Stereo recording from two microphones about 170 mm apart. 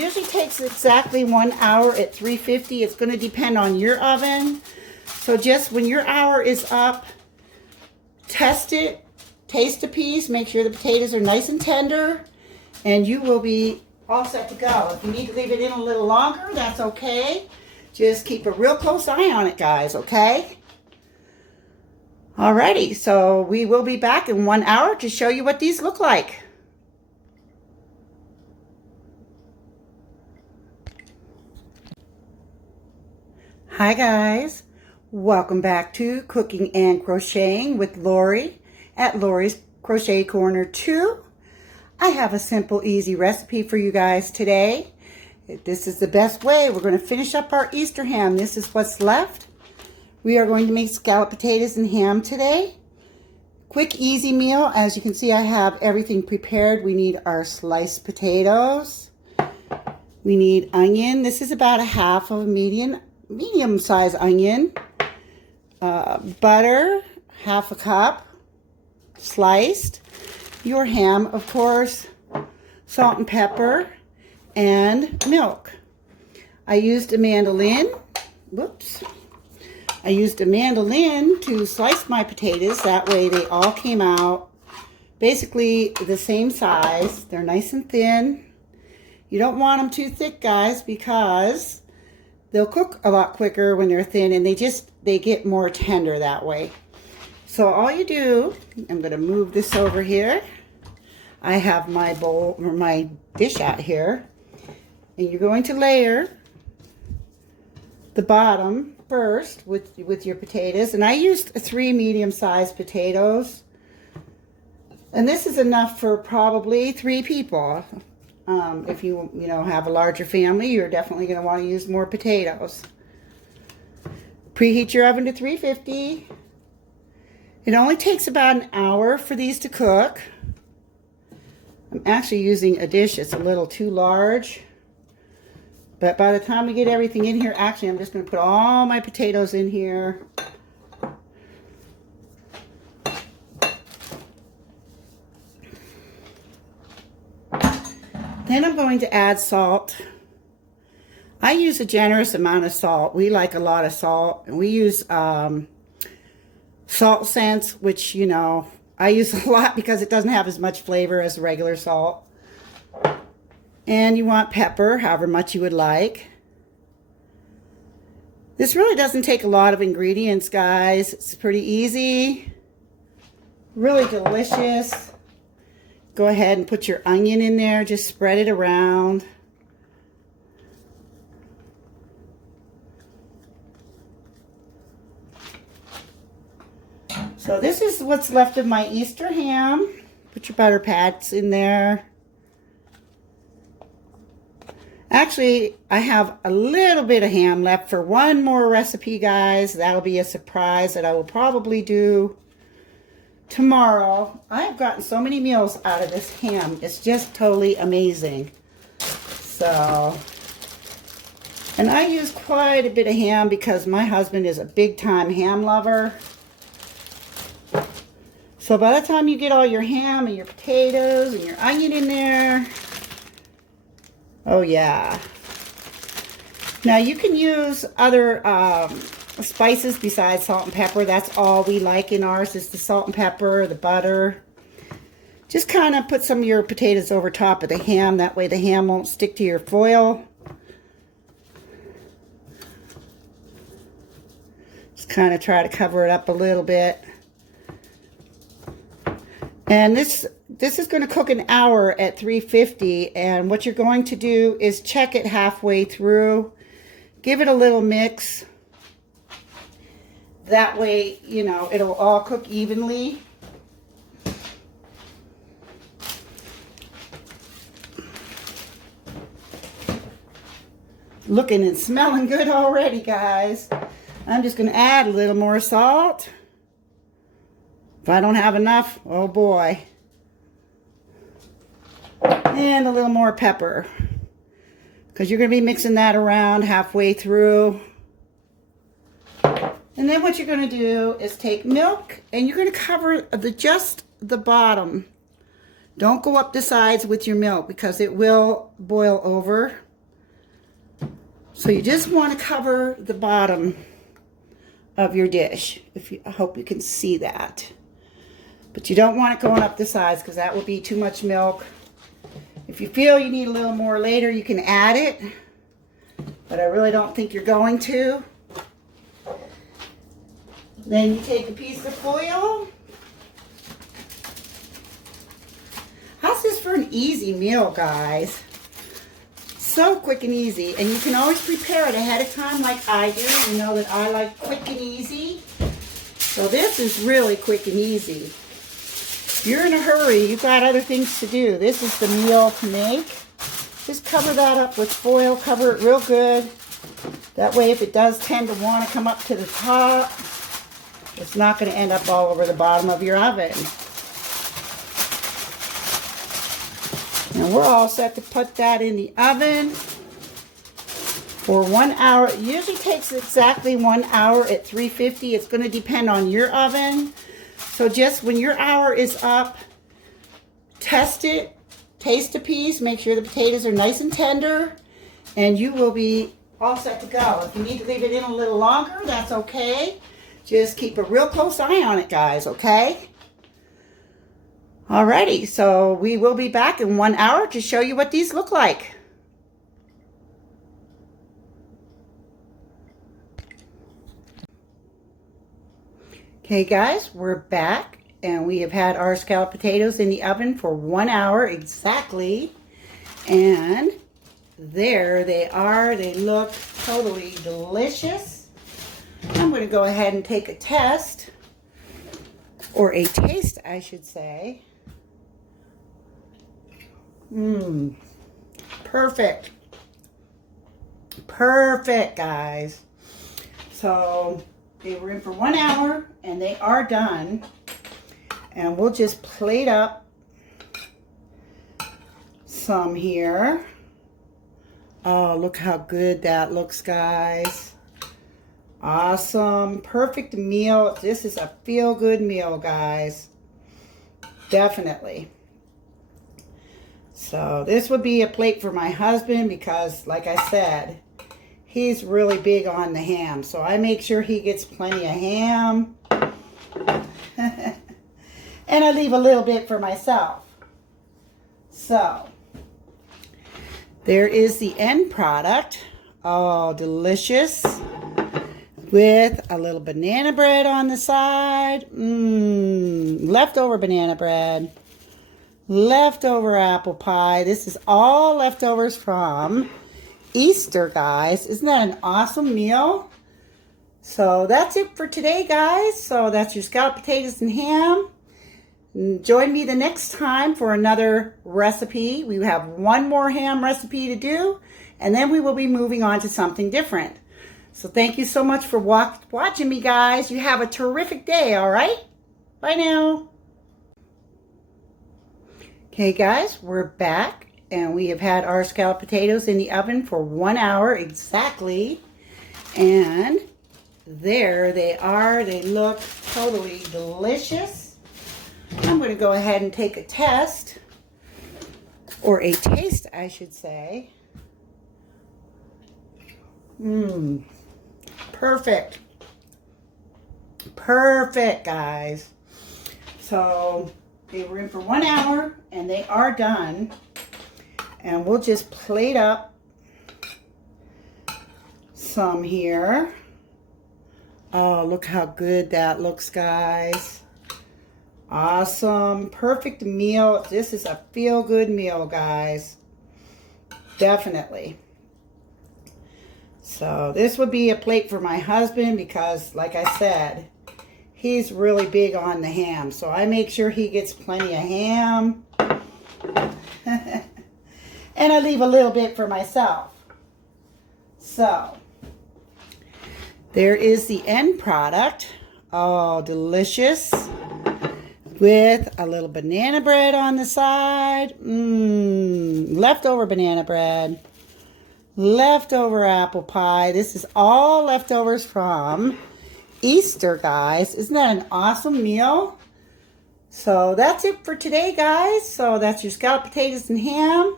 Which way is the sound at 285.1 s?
60° right (ahead or behind).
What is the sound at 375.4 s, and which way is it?
Speech, 40° right (ahead or behind).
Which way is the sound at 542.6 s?
50° right (ahead or behind).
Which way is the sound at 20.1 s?
20° right (ahead or behind).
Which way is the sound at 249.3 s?
45° right (ahead or behind).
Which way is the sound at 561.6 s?
50° right (ahead or behind).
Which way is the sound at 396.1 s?
10° right (ahead or behind).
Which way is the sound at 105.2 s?
60° right (ahead or behind).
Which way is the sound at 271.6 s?
60° right (ahead or behind).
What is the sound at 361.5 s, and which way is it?
Speech, 50° right (ahead or behind).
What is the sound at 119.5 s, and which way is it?
Speech, 60° right (ahead or behind).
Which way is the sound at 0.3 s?
50° right (ahead or behind).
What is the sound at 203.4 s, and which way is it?
Speech, 50° right (ahead or behind).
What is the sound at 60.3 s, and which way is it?
Speech, 40° right (ahead or behind).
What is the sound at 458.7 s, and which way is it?
Speech, 45° right (ahead or behind).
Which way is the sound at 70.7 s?
35° right (ahead or behind).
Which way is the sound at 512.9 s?
60° right (ahead or behind).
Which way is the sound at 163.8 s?
60° right (ahead or behind).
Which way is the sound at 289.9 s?
60° right (ahead or behind).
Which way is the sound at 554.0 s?
50° right (ahead or behind).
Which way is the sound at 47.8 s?
15° right (ahead or behind).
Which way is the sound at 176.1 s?
55° right (ahead or behind).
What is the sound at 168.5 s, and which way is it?
Speech, 55° right (ahead or behind).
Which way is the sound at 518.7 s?
45° left (ahead or behind).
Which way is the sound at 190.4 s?
50° right (ahead or behind).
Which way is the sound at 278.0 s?
55° right (ahead or behind).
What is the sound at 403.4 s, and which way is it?
Speech, 60° right (ahead or behind).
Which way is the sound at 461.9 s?
45° right (ahead or behind).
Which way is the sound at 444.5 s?
55° right (ahead or behind).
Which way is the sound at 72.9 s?
55° right (ahead or behind).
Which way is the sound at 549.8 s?
50° right (ahead or behind).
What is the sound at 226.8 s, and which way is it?
Speech, 55° right (ahead or behind).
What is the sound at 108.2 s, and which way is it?
Speech, 50° right (ahead or behind).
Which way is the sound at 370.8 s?
55° right (ahead or behind).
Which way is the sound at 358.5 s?
60° right (ahead or behind).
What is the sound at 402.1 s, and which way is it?
Speech, 45° right (ahead or behind).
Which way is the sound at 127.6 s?
55° right (ahead or behind).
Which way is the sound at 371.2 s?
35° right (ahead or behind).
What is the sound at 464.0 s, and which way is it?
Speech, 60° right (ahead or behind).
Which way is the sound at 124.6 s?
50° right (ahead or behind).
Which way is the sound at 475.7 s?
35° right (ahead or behind).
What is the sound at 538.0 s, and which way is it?
Speech, 45° right (ahead or behind).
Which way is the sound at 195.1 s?
55° right (ahead or behind).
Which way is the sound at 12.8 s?
40° right (ahead or behind).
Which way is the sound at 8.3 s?
55° right (ahead or behind).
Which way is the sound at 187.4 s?
50° right (ahead or behind).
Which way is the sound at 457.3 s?
45° right (ahead or behind).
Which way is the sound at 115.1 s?
55° right (ahead or behind).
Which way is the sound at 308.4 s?
55° right (ahead or behind).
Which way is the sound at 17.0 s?
30° right (ahead or behind).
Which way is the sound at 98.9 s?
45° right (ahead or behind).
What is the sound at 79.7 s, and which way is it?
Speech, 45° right (ahead or behind).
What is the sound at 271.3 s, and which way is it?
Speech, 40° right (ahead or behind).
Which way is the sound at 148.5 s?
55° right (ahead or behind).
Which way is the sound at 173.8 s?
55° right (ahead or behind).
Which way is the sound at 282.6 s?
50° right (ahead or behind).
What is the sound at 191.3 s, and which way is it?
A woman's voice, 50° right (ahead or behind).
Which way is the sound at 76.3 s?
60° right (ahead or behind).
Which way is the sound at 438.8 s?
55° right (ahead or behind).